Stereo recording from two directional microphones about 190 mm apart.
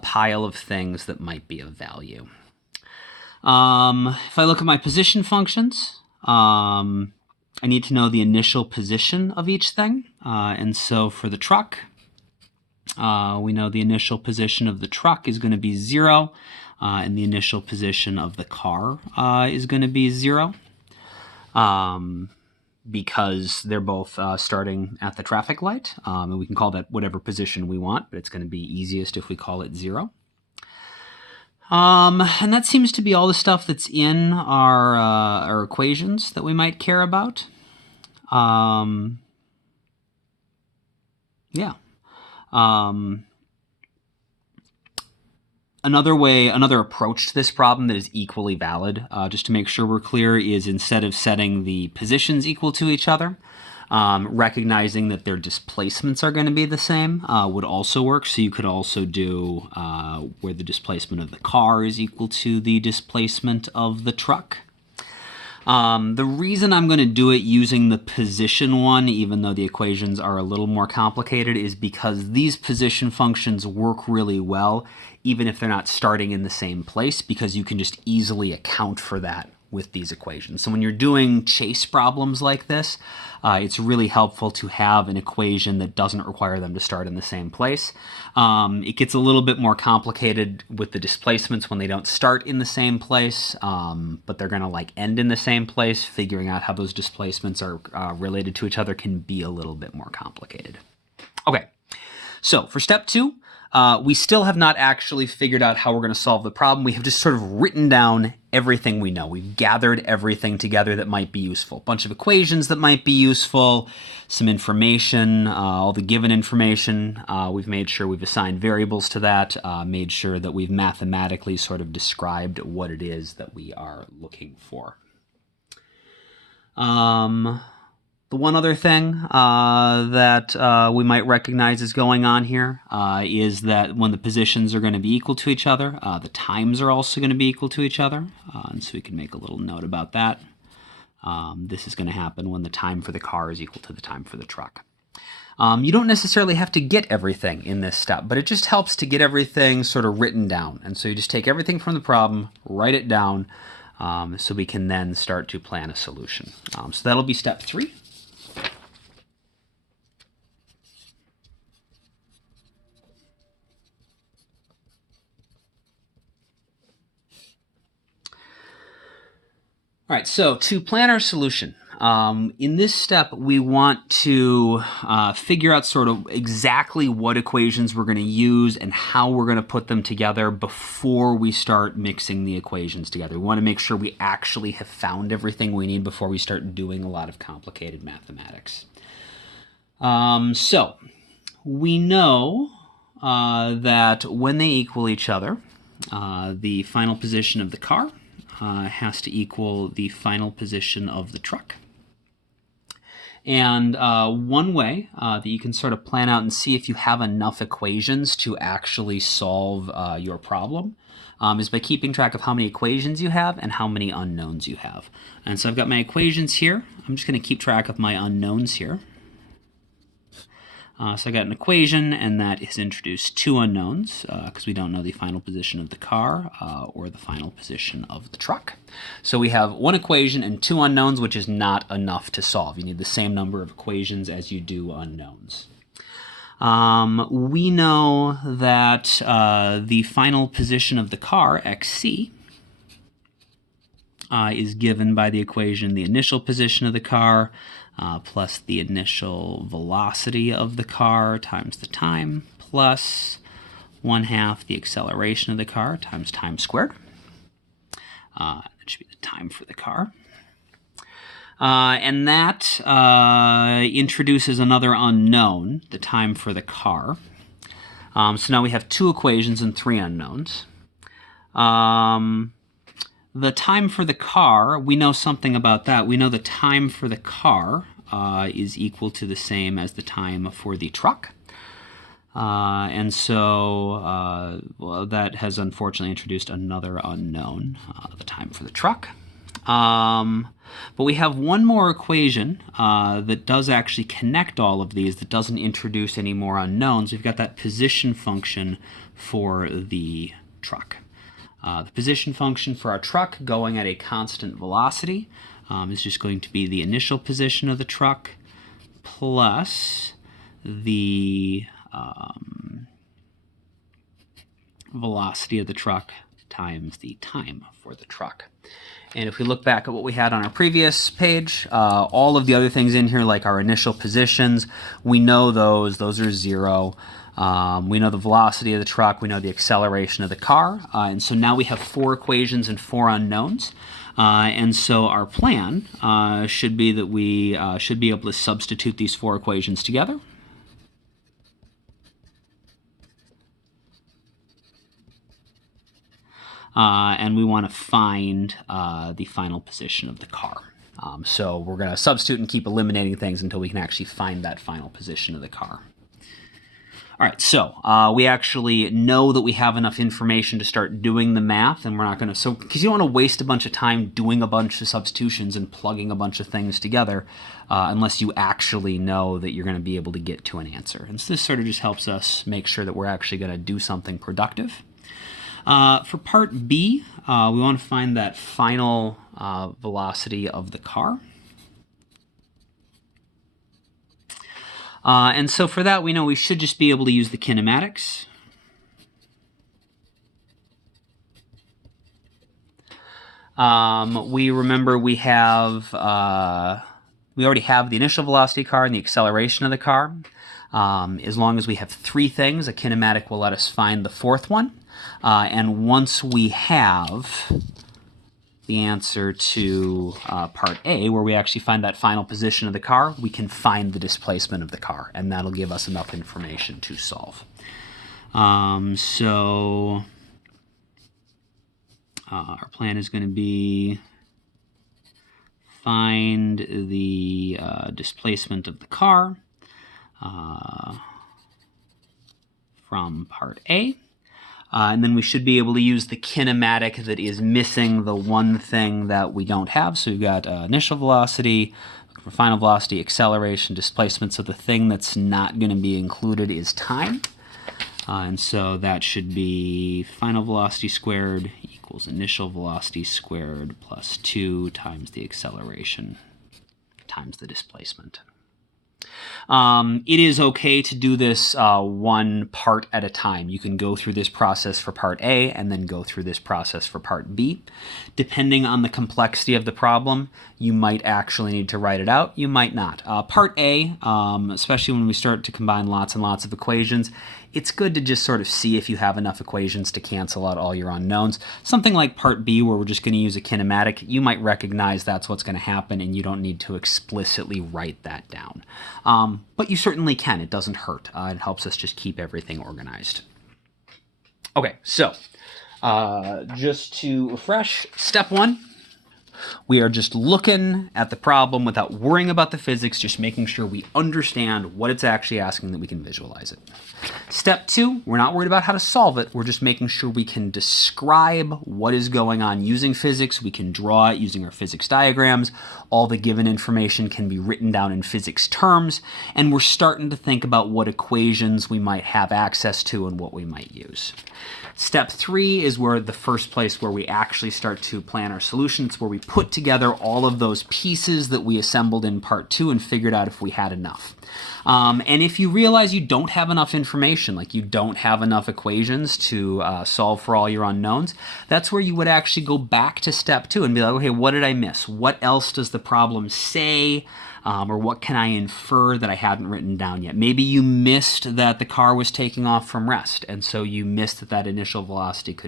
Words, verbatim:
pile of things that might be of value. Um, if I look at my position functions, um, I need to know the initial position of each thing. Uh, and so for the truck, uh, we know the initial position of the truck is going to be zero, uh, and the initial position of the car uh, is going to be zero, um, because they're both uh, starting at the traffic light. Um, and we can call that whatever position we want, but it's going to be easiest if we call it zero. Um, and that seems to be all the stuff that's in our, uh, our equations that we might care about. Um, yeah. Um, another way, another approach to this problem that is equally valid, uh, just to make sure we're clear, is instead of setting the positions equal to each other, um, recognizing that their displacements are going to be the same uh, would also work. So you could also do uh, where the displacement of the car is equal to the displacement of the truck. Um, the reason I'm going to do it using the position one, even though the equations are a little more complicated, is because these position functions work really well, even if they're not starting in the same place, because you can just easily account for that with these equations. So when you're doing chase problems like this, uh, it's really helpful to have an equation that doesn't require them to start in the same place. Um, it gets a little bit more complicated with the displacements when they don't start in the same place, um, but they're going to like end in the same place. Figuring out how those displacements are uh, related to each other can be a little bit more complicated. Okay, so for step two, Uh, we still have not actually figured out how we're going to solve the problem. We have just sort of written down everything we know. We've gathered everything together that might be useful. A bunch of equations that might be useful, some information, uh, all the given information. Uh, we've made sure we've assigned variables to that, uh, made sure that we've mathematically sort of described what it is that we are looking for. Um... The one other thing uh, that uh, we might recognize is going on here uh, is that when the positions are going to be equal to each other, uh, the times are also going to be equal to each other. Uh, and so we can make a little note about that. Um, this is going to happen when the time for the car is equal to the time for the truck. Um, you don't necessarily have to get everything in this step, but it just helps to get everything sort of written down. And so you just take everything from the problem, write it down, um, so we can then start to plan a solution. Um, so that'll be step three. All right, so to plan our solution, um, in this step, we want to uh, figure out sort of exactly what equations we're going to use and how we're going to put them together before we start mixing the equations together. We want to make sure we actually have found everything we need before we start doing a lot of complicated mathematics. Um, so we know uh, that when they equal each other, uh, the final position of the car Uh, has to equal the final position of the truck. And uh, one way uh, that you can sort of plan out and see if you have enough equations to actually solve uh, your problem um, is by keeping track of how many equations you have and how many unknowns you have. And so I've got my equations here. I'm just going to keep track of my unknowns here. Uh, so I got an equation, and that has introduced two unknowns because uh, we don't know the final position of the car uh, or the final position of the truck. So we have one equation and two unknowns, which is not enough to solve. You need the same number of equations as you do unknowns. Um, we know that uh, the final position of the car, xc, uh, is given by the equation the initial position of the car Uh, plus the initial velocity of the car times the time, plus one half the acceleration of the car times time squared. Uh, that should be the time for the car. Uh, and that uh, introduces another unknown, the time for the car. Um, so now we have two equations and three unknowns. Um, The time for the car, we know something about that. We know the time for the car uh, is equal to the same as the time for the truck. Uh, and so uh, well, that has unfortunately introduced another unknown, uh, the time for the truck. Um, but we have one more equation uh, that does actually connect all of these, that doesn't introduce any more unknowns. We've got that position function for the truck. Uh, the position function for our truck going at a constant velocity um, is just going to be the initial position of the truck plus the um, velocity of the truck times the time for the truck. And if we look back at what we had on our previous page, uh, all of the other things in here, like our initial positions, we know those. Those are zero. Um, we know the velocity of the truck. We know the acceleration of the car. Uh, and so now we have four equations and four unknowns. Uh, and so our plan uh, should be that we uh, should be able to substitute these four equations together. Uh, and we want to find uh, the final position of the car. Um, so we're going to substitute and keep eliminating things until we can actually find that final position of the car. All right, so uh, we actually know that we have enough information to start doing the math, and we're not going to, so because you don't want to waste a bunch of time doing a bunch of substitutions and plugging a bunch of things together uh, unless you actually know that you're going to be able to get to an answer. And so this sort of just helps us make sure that we're actually going to do something productive. Uh, for part B, uh, we want to find that final uh, velocity of the car. Uh, and so for that, we know we should just be able to use the kinematics. Um, we remember we have, uh, we already have the initial velocity car and the acceleration of the car. Um, as long as we have three things, a kinematic will let us find the fourth one. Uh, and once we have the answer to uh, part A, where we actually find that final position of the car, we can find the displacement of the car, and that'll give us enough information to solve. Um, so uh, our plan is going to be find the uh, displacement of the car uh, from part A. Uh, and then we should be able to use the kinematic that is missing the one thing that we don't have. So we've got uh, initial velocity, for final velocity, acceleration, displacement. So the thing that's not going to be included is time. Uh, and so that should be final velocity squared equals initial velocity squared plus two times the acceleration times the displacement. Um, it is okay to do this uh, one part at a time. You can go through this process for part A and then go through this process for part B. Depending on the complexity of the problem, you might actually need to write it out. You might not. Uh, part A, um, especially when we start to combine lots and lots of equations, it's good to just sort of see if you have enough equations to cancel out all your unknowns. Something like part B, where we're just going to use a kinematic, you might recognize that's what's going to happen and you don't need to explicitly write that down. Um, but you certainly can. It doesn't hurt. Uh, it helps us just keep everything organized. Okay, so uh, just to refresh, step one, we are just looking at the problem without worrying about the physics, just making sure we understand what it's actually asking, that we can visualize it. Step two, we're not worried about how to solve it. We're just making sure we can describe what is going on using physics. We can draw it using our physics diagrams. All the given information can be written down in physics terms. And we're starting to think about what equations we might have access to and what we might use. Step three is where the first place where we actually start to plan our solutions, where we put together all of those pieces that we assembled in part two and figured out if we had enough. Um, and if you realize you don't have enough information, like you don't have enough equations to uh, solve for all your unknowns, that's where you would actually go back to step two and be like, okay, what did I miss? What else does the problem say? Um, or what can I infer that I hadn't written down yet? Maybe you missed that the car was taking off from rest, and so you missed that that initial velocity could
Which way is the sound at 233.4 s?
35° left (ahead or behind).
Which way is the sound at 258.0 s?
45° left (ahead or behind).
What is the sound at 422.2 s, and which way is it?
Speech, 40° left (ahead or behind).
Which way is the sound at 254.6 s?
45° left (ahead or behind).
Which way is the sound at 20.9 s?
25° left (ahead or behind).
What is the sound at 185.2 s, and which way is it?
Speech, 20° left (ahead or behind).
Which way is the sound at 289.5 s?
Centre (ahead or behind).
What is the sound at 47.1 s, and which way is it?
Speech, 15° left (ahead or behind).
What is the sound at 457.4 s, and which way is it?
Speech, 10° left (ahead or behind).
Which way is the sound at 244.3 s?
45° left (ahead or behind).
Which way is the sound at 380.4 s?
20° left (ahead or behind).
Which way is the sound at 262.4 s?
40° left (ahead or behind).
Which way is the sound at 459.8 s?
30° left (ahead or behind).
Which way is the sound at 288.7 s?
15° left (ahead or behind).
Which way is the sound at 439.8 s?
25° left (ahead or behind).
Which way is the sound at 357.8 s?
15° left (ahead or behind).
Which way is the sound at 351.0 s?
10° left (ahead or behind).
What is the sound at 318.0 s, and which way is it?
Speech, 5° left (ahead or behind).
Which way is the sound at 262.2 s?
15° left (ahead or behind).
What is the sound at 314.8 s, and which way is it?
Speech, 40° left (ahead or behind).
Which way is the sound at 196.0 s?
30° left (ahead or behind).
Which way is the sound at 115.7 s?
25° left (ahead or behind).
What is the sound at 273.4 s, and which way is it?
Speech, 35° left (ahead or behind).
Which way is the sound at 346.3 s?
35° left (ahead or behind).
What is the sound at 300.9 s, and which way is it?
Speech, 45° left (ahead or behind).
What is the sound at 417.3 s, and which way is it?
Speech, 35° left (ahead or behind).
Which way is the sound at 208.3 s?
25° left (ahead or behind).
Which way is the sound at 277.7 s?
40° left (ahead or behind).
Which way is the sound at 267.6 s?
25° left (ahead or behind).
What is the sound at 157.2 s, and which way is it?
Speech, 25° left (ahead or behind).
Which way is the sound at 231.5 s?
5° left (ahead or behind).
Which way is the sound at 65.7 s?
5° left (ahead or behind).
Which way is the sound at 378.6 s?
15° left (ahead or behind).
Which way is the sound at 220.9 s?
40° left (ahead or behind).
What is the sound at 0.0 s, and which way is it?
Speech, 10° left (ahead or behind).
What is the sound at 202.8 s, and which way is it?
Speech, 15° left (ahead or behind).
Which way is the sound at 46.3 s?
30° left (ahead or behind).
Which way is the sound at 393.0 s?
10° left (ahead or behind).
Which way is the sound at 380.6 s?
35° left (ahead or behind).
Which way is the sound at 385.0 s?
15° left (ahead or behind).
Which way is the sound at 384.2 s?
40° left (ahead or behind).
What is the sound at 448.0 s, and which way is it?
Speech, 25° left (ahead or behind).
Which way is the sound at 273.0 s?
20° left (ahead or behind).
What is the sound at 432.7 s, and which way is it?
Speech, 40° left (ahead or behind).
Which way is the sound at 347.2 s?
30° left (ahead or behind).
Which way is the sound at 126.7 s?
30° left (ahead or behind).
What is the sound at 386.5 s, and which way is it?
Speech, 35° left (ahead or behind).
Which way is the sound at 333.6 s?
35° left (ahead or behind).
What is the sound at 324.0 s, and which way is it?
Speech, 15° left (ahead or behind).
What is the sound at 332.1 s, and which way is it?
Speech, 10° left (ahead or behind).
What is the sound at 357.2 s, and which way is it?
Speech, 45° left (ahead or behind).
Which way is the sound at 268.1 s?
10° left (ahead or behind).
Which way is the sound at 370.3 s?
10° left (ahead or behind).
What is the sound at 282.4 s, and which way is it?
Speech, 25° left (ahead or behind).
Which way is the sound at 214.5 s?
35° left (ahead or behind).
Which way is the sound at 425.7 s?
40° left (ahead or behind).